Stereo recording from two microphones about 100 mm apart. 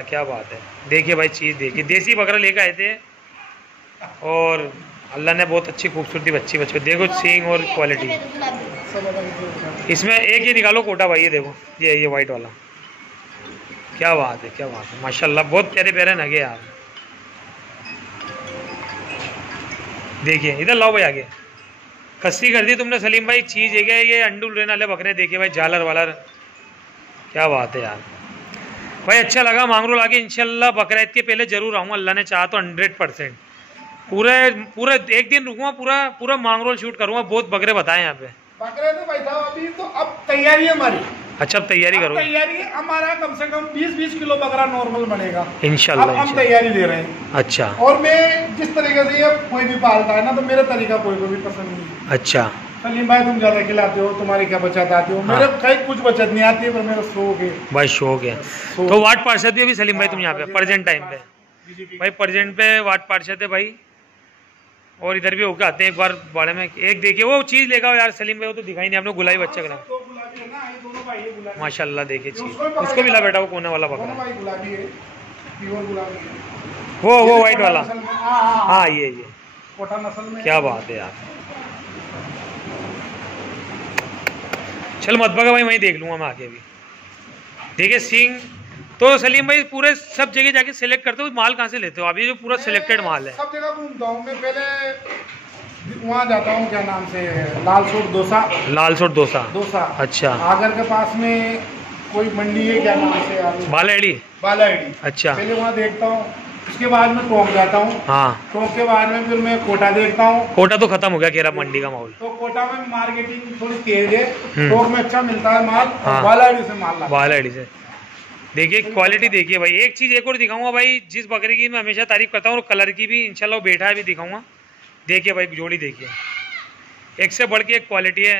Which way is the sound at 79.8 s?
15° right (ahead or behind).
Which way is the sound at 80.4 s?
5° left (ahead or behind).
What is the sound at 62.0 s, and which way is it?
A man's voice, 15° right (ahead or behind).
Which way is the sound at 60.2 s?
10° left (ahead or behind).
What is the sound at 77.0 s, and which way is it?
A man's voice, 30° left (ahead or behind).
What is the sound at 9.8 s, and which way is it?
A man's voice, 15° left (ahead or behind).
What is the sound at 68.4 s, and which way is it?
A man's voice, 15° right (ahead or behind).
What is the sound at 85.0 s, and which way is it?
A man's voice, centre (ahead or behind).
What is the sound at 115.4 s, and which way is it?
A man's voice, 10° left (ahead or behind).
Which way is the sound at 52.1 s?
Centre (ahead or behind).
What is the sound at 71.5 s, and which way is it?
A man's voice, 10° left (ahead or behind).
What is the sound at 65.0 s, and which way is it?
A man's voice, 15° left (ahead or behind).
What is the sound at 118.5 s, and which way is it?
A man's voice, 10° left (ahead or behind).